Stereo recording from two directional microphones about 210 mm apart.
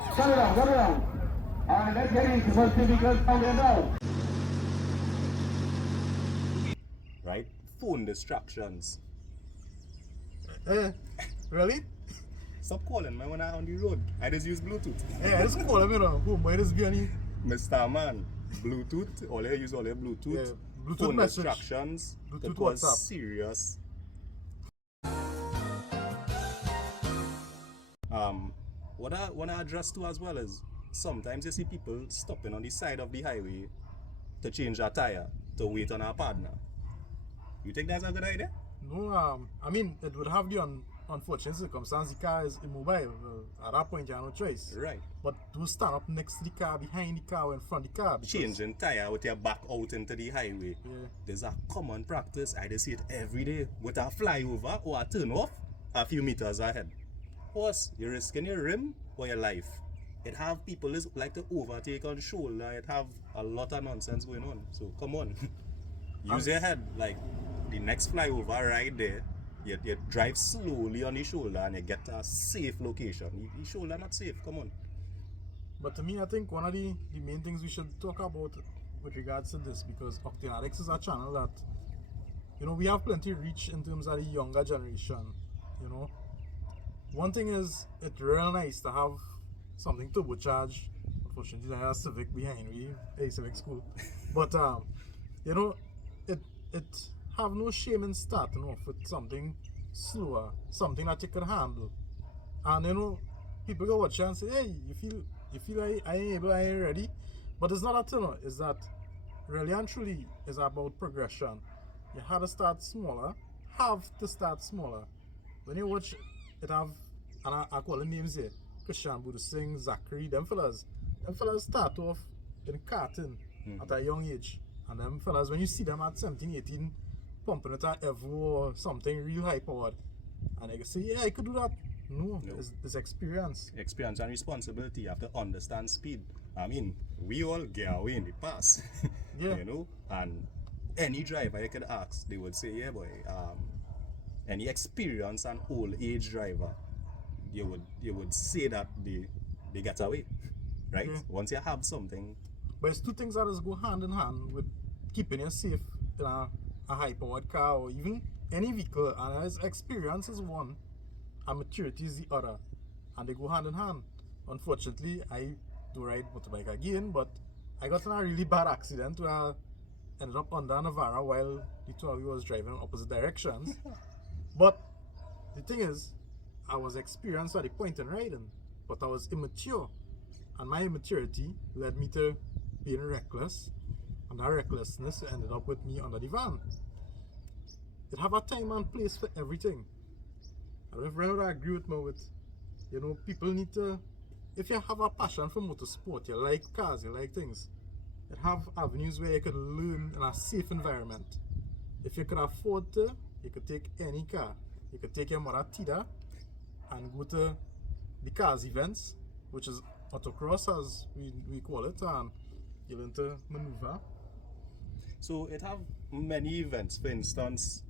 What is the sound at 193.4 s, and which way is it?
Speech, 20° right (ahead or behind).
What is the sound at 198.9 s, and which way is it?
A man's voice, 25° right (ahead or behind).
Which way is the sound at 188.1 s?
20° right (ahead or behind).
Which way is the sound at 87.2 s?
20° right (ahead or behind).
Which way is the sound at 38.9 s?
20° right (ahead or behind).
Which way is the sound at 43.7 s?
20° right (ahead or behind).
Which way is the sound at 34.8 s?
15° left (ahead or behind).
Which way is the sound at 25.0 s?
Centre (ahead or behind).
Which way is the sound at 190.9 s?
20° right (ahead or behind).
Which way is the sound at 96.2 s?
20° right (ahead or behind).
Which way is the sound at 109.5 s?
20° right (ahead or behind).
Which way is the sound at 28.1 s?
15° left (ahead or behind).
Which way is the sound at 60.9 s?
10° left (ahead or behind).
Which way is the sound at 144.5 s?
15° left (ahead or behind).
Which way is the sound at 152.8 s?
20° right (ahead or behind).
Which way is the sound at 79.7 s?
20° right (ahead or behind).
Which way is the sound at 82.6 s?
20° right (ahead or behind).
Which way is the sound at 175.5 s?
20° right (ahead or behind).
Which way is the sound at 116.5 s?
20° right (ahead or behind).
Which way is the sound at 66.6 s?
15° left (ahead or behind).